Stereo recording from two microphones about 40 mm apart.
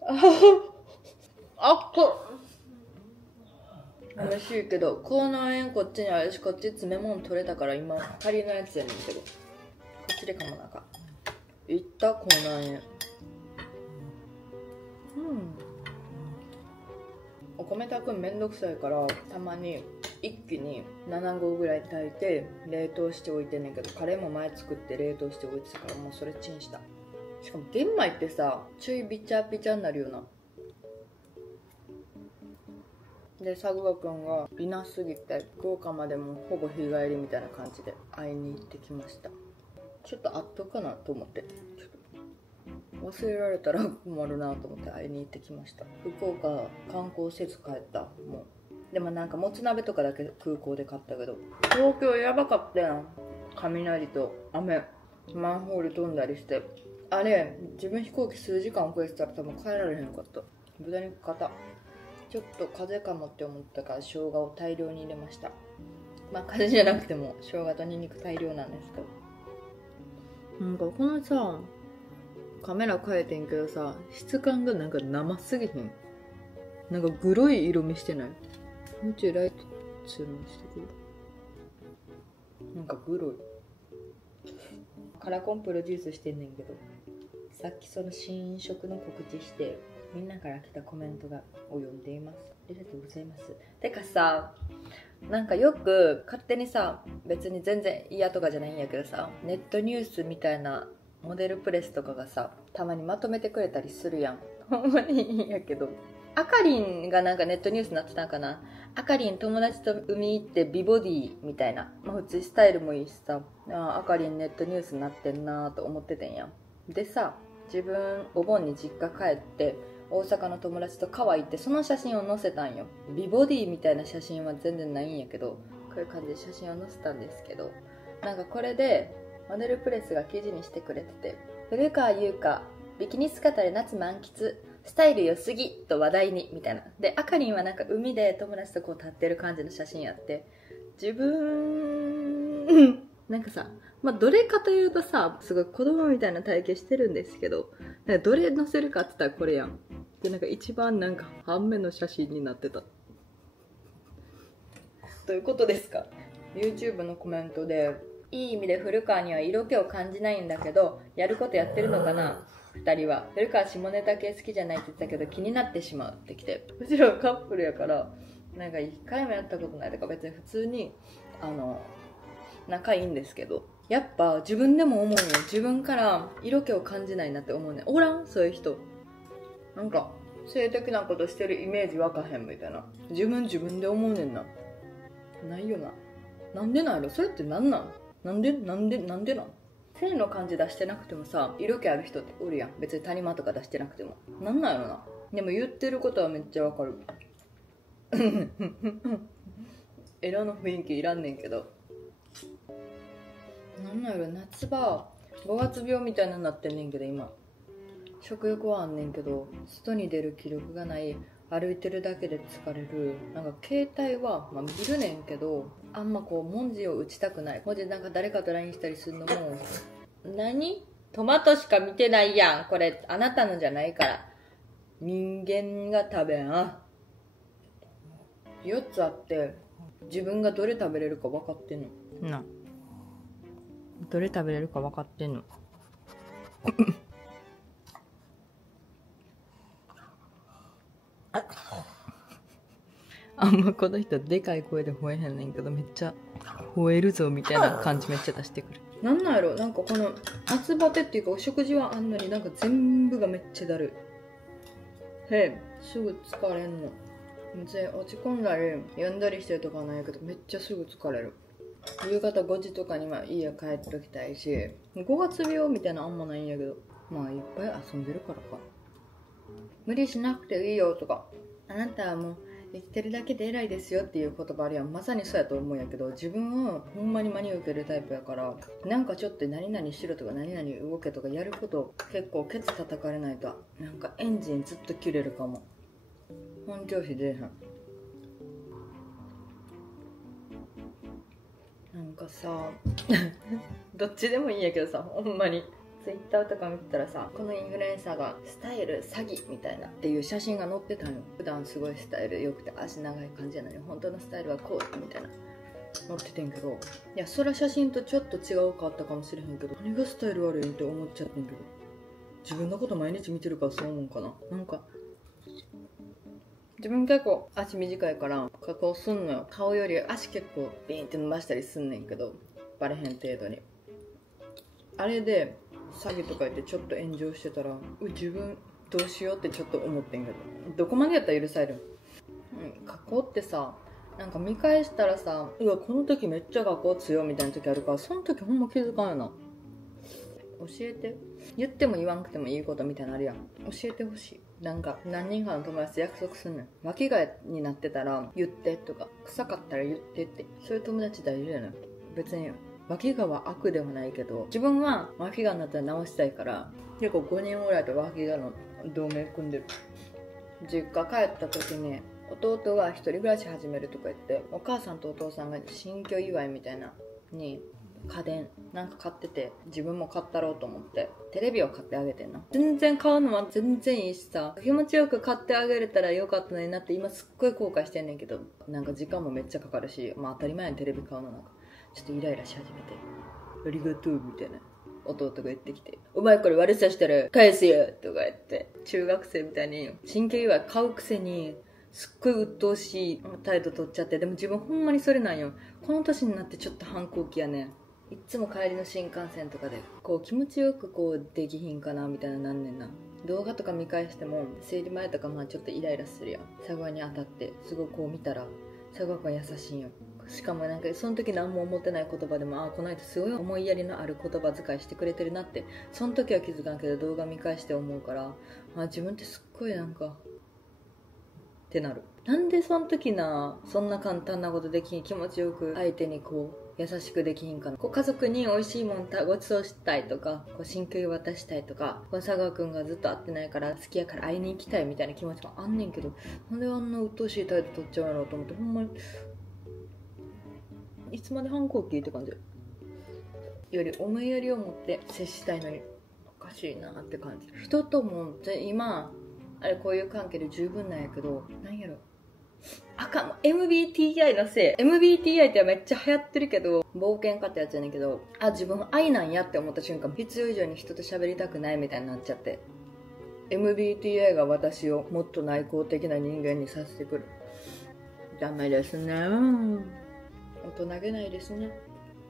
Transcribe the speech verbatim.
あっこ美味しいけど、口内炎こっちにあるし、こっち詰め物取れたから今仮のやつやねんけど、こっちでかもなかいった口内炎。うん、お米炊くんめんどくさいからたまに一気になな合ぐらい炊いて冷凍しておいてんねんけど、カレーも前作って冷凍しておいてたからもうそれチンした。しかも玄米ってさ、ちょいビチャビチャになるよな。で、サグワくんがいなすぎて福岡までもほぼ日帰りみたいな感じで会いに行ってきました。ちょっと会っとくかなと思って、ちょっと忘れられたら困るなと思って会いに行ってきました。福岡観光せず帰った。もうでもなんかもつ鍋とかだけ空港で買ったけど、東京やばかったやん。雷と雨、マンホール飛んだりして、あれ自分飛行機数時間遅れてたら多分帰られへんかった。豚肉硬ちょっと風邪かもって思ったから生姜を大量に入れました。まあ風邪じゃなくても生姜とニンニク大量なんですけど、なんかこのさカメラ変えてんけどさ、質感がなんか生すぎひん？なんかグロい色見してない？もうちょいライトツルにしてくる。なんかグロい。カラコンプロデュースしてんねんけど、さっきその新色の告知してみんなから来たコメントがを読んでいます。ありがとうございます。てかさ、なんかよく勝手にさ、別に全然嫌とかじゃないんやけどさ、ネットニュースみたいなモデルプレスとかがさ、たまにまとめてくれたりするやん。ほんまにいいんやけど、あかりんがなんかネットニュースになってたんかな。あかりん友達と海行って美ボディみたいな、まあ、普通スタイルもいいしさ、ああかりんネットニュースになってんなと思っててんやん。でさ、自分お盆に実家帰って大阪の友達と川行ってその写真を載せたんよ。美ボディみたいな写真は全然ないんやけど、こういう感じで写真を載せたんですけど、なんかこれでモデルプレスが記事にしてくれてて、古川優香ビキニ姿で夏満喫、スタイル良すぎと話題にみたいな。で、あかりんはなんか海で友達とこう立ってる感じの写真やって、自分なんかさ、まあどれかというとさ、すごい子供みたいな体型してるんですけど、なんかどれ載せるかって言ったらこれやん。で、なんか一番なんか半目の写真になってた。どういうことですか？ YouTube のコメントで、いい意味で古川には色気を感じないんだけど、やることやってるのかなふたりは。古川下ネタ系好きじゃないって言ってたけど気になってしまうってきて、もちろんカップルやからなんかいっかいもやったことないとか、別に普通にあの仲いいんですけど、やっぱ自分でも思うよ。自分から色気を感じないなって思うね。おらん？そういう人。なんか性的なことしてるイメージわかへんみたいな、自分自分で思うねんな。ないよな。なんでなんやろそれって。なんなんなんでなんでなんでなん性の感じ出してなくてもさ、色気ある人っておるやん。別に谷間とか出してなくても。なんなんやろな。でも言ってることはめっちゃわかる。エロの雰囲気いらんねんけど、なんなんやろ。夏場ごがつ病みたいなになってんねんけど、今食欲はあんねんけど外に出る気力がない。歩いてるだけで疲れる。なんか携帯は、まあ、見るねんけど、あんまこう文字を打ちたくない。文字なんか誰かと ライン したりするのも何トマトしか見てないやん。これあなたのじゃないから。人間が食べん。よっつあって自分がどれ食べれるか分かってんのな。どれ食べれるか分かってんの あんまこの人でかい声で吠えへんねんけど、めっちゃ吠えるぞみたいな感じめっちゃ出してくる。なんなんやろ、なんかこの夏バテっていうかお食事はあんのになんか全部がめっちゃだるい。へえ、すぐ疲れんの。落ち込んだり病んだりしてるとかはないけど、めっちゃすぐ疲れる。夕方ごじとかには家帰ってきたいし、ごがつ病みたいなのあんまないんやけど、まあいっぱい遊んでるからか。無理しなくていいよとか、あなたはもう生きてるだけで偉いですよっていう言葉あるやん。まさにそうやと思うんやけど、自分はほんまに真に受けるタイプやから、なんかちょっと何々しろとか何々動けとかやること結構ケツ叩かれないとなんかエンジンずっと切れるかも。本調子出えへん。なんかさどっちでもいいんやけどさ、ほんまにツイッターとか見てたらさ、このインフルエンサーがスタイル詐欺みたいなっていう写真が載ってたのよ。普段すごいスタイル良くて足長い感じなのに、本当のスタイルはこうみたいな載っててんけど、いやそれは写真とちょっと違うかったかもしれへんけど、何がスタイル悪いって思っちゃってんけど、自分のこと毎日見てるからそう思うんかな。なんか自分結構足短いから加工すんのよ。顔より足結構ビーンって伸ばしたりすんねんけど、バレへん程度に。あれで詐欺とか言ってちょっと炎上してたら、う自分どうしようってちょっと思ってんけど、どこまでやったら許されるん。うん、加工ってさ、なんか見返したらさ、いやこの時めっちゃ加工強いみたいな時あるから、その時ほんま気づかんよな。教えて。言っても言わんくてもいいことみたいなのあるやん。教えてほしい。なんか何人かの友達と約束すんねん。脇がになってたら言ってとか、臭かったら言ってって。そういう友達大事やな。別に脇がは悪ではないけど、自分は脇がになったら直したいから、結構ごにんぐらいと脇がの同盟組んでる。実家帰った時に弟が一人暮らし始めるとか言って、お母さんとお父さんが新居祝いみたいなに家電なんか買ってて、自分も買ったろうと思ってテレビを買ってあげてんな。全然買うのは全然いいしさ、気持ちよく買ってあげれたらよかったのになって今すっごい後悔してんねんけど、なんか時間もめっちゃかかるし、まあ当たり前にテレビ買うのなんかちょっとイライラし始めて、ありがとうみたいな弟が言ってきて、お前これ悪さしたら返せよとか言って、中学生みたいに新居祝い買うくせにすっごい鬱陶しい態度取っちゃって。でも自分ほんまにそれなんよ。この年になってちょっと反抗期やね。いっつも帰りの新幹線とかでこう気持ちよくこうできひんかなみたいななんねんな。動画とか見返しても生理前とかまあちょっとイライラするやん。佐川に当たってすごいこう見たら佐川君優しいんよ。しかもなんかその時何も思ってない言葉でも、ああこの人すごい思いやりのある言葉遣いしてくれてるなってその時は気づかんけど、動画見返して思うから、あ自分ってすっごいなんかってなる。なんでその時なそんな簡単なことできん、気持ちよく相手にこう優しくできひんかな。こう家族に美味しいもんごちそうしたいとか、こう新居渡したいとか、こう佐川くんがずっと会ってないから好きやから会いに行きたいみたいな気持ちもあんねんけど、なんであんな鬱陶しい態度取っちゃうのと思って、ほんまにいつまで反抗期って感じより思いやりを持って接したいのにおかしいなって感じ。人とも今あれこういう関係で十分なんやけど、なんやろあかん エムビーティーアイ のせい。 エムビーティーアイ ってめっちゃ流行ってるけど、冒険家ってやつやねんけど、あ自分愛なんやって思った瞬間必要以上に人と喋りたくないみたいになっちゃって、 エムビーティーアイ が私をもっと内向的な人間にさせてくる。ダメですね、大人げないですね。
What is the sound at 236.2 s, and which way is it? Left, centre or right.
Music, centre.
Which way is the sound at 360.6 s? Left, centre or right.
Centre.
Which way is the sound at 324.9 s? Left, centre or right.
Centre.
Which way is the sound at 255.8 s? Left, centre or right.
Centre.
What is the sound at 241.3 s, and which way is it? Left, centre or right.
Cough, centre.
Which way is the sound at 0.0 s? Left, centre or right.
Centre.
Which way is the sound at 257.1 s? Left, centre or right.
Centre.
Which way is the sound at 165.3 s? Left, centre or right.
Centre.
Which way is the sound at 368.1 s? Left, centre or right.
Centre.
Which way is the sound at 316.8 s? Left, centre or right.
Centre.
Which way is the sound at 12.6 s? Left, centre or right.
Centre.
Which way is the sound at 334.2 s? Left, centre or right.
Centre.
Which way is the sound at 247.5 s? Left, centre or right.
Left.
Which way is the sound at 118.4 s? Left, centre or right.
Centre.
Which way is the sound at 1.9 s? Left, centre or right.
Centre.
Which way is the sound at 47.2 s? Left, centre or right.
Centre.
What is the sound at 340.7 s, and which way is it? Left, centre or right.
Speech, centre.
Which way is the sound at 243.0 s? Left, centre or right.
Centre.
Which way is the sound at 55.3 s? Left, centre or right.
Centre.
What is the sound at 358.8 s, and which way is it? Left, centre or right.
Speech, centre.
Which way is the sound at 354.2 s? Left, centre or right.
Centre.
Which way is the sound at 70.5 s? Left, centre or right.
Centre.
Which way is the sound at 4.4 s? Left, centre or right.
Centre.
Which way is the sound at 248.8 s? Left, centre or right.
Centre.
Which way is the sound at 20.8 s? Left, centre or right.
Centre.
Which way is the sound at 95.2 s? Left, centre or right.
Centre.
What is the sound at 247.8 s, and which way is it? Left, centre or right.
Speech, centre.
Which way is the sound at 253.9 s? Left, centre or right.
Centre.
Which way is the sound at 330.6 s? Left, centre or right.
Centre.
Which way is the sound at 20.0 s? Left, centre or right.
Centre.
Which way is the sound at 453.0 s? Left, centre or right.
Centre.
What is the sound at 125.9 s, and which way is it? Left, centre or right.
Speech, centre.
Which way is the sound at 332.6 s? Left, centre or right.
Centre.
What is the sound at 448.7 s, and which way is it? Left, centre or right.
A woman's voice, centre.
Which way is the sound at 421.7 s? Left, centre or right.
Centre.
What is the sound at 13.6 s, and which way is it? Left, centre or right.
Music, centre.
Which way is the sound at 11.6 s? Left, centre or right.
Centre.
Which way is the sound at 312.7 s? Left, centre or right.
Right.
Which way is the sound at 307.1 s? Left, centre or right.
Centre.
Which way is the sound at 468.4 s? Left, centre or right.
Centre.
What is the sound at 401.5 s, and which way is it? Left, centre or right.
Speech, centre.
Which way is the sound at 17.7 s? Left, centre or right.
Centre.